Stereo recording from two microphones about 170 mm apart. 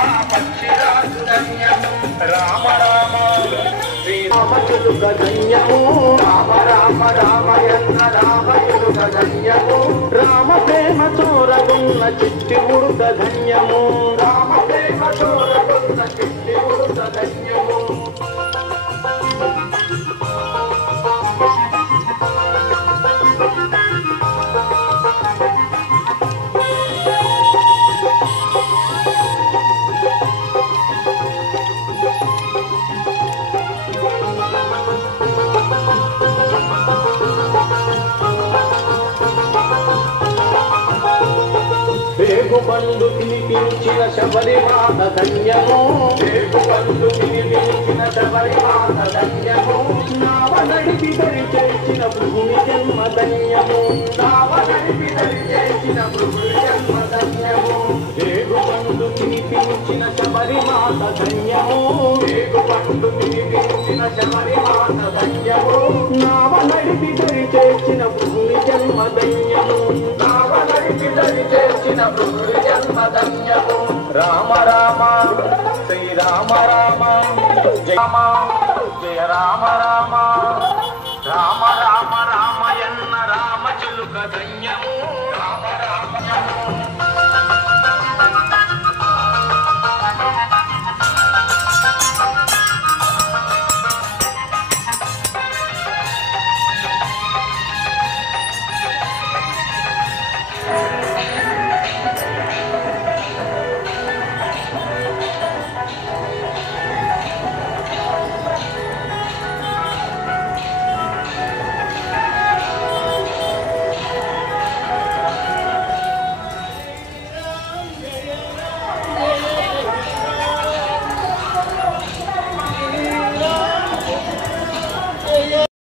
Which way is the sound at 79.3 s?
10° right (ahead or behind).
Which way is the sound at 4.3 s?
50° left (ahead or behind).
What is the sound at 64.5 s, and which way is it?
Music, 45° left (ahead or behind).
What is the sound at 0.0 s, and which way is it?
Music, 70° right (ahead or behind).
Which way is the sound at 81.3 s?
10° right (ahead or behind).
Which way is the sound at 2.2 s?
65° right (ahead or behind).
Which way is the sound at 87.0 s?
10° left (ahead or behind).